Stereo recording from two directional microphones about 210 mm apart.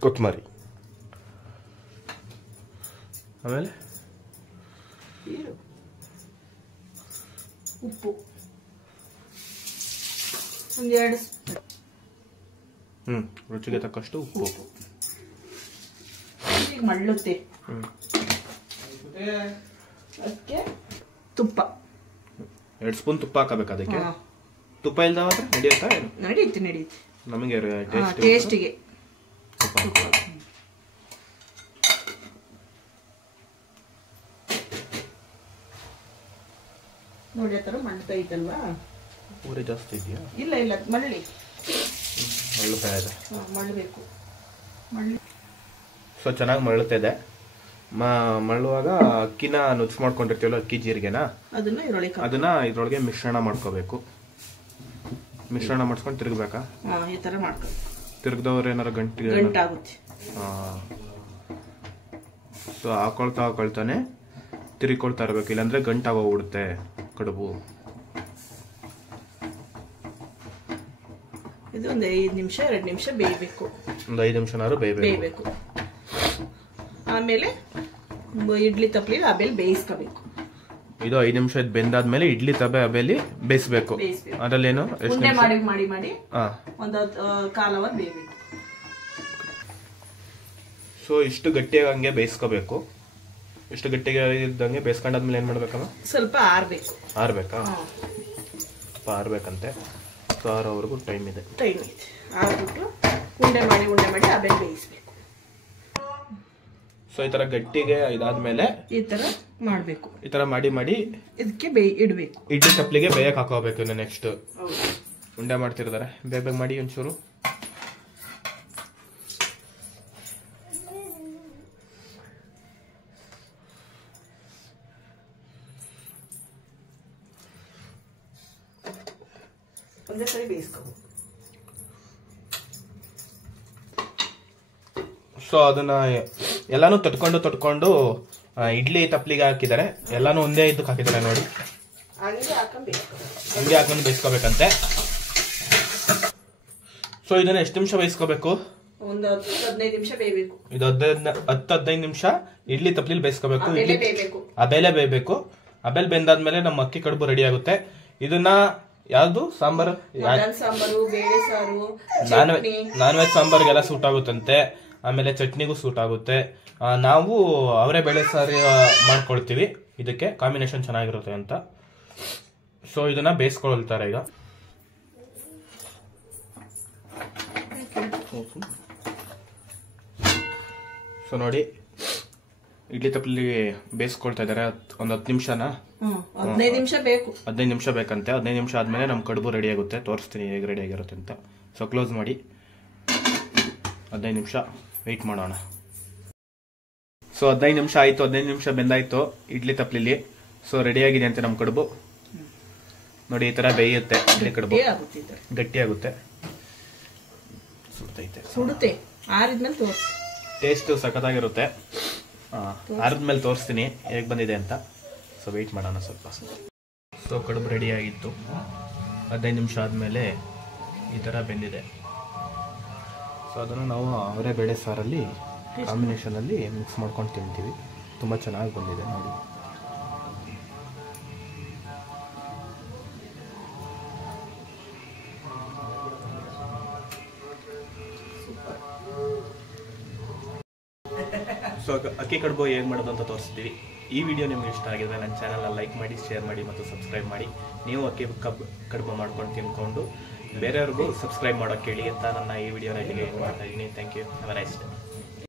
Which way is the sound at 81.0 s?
5° right (ahead or behind).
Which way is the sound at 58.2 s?
5° right (ahead or behind).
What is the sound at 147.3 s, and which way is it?
Speech, centre (ahead or behind).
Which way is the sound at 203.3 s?
5° right (ahead or behind).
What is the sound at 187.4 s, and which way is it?
A man's voice, centre (ahead or behind).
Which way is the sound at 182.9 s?
Centre (ahead or behind).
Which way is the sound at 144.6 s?
5° right (ahead or behind).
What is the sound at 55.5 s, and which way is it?
Speech, 5° right (ahead or behind).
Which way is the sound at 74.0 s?
Centre (ahead or behind).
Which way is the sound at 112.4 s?
Centre (ahead or behind).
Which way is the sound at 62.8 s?
Centre (ahead or behind).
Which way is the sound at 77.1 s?
60° right (ahead or behind).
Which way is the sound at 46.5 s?
10° right (ahead or behind).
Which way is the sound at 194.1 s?
Centre (ahead or behind).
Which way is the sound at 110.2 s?
Centre (ahead or behind).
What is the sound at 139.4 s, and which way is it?
Speech, 10° right (ahead or behind).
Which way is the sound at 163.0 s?
Centre (ahead or behind).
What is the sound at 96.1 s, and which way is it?
A woman's voice, 55° right (ahead or behind).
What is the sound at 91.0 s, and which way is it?
Speech, 5° right (ahead or behind).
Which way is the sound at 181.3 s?
5° right (ahead or behind).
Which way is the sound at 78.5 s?
60° right (ahead or behind).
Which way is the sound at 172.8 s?
5° left (ahead or behind).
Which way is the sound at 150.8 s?
Centre (ahead or behind).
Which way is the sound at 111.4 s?
55° right (ahead or behind).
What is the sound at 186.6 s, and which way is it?
Speech, 55° right (ahead or behind).